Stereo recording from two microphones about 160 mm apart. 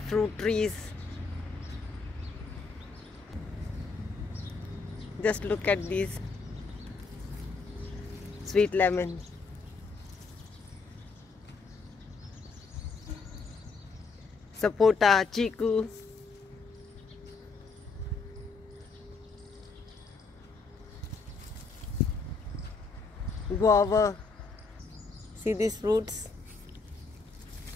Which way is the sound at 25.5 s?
20° right (ahead or behind).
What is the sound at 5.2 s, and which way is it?
Speech, 10° left (ahead or behind).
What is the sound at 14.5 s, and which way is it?
Speech, centre (ahead or behind).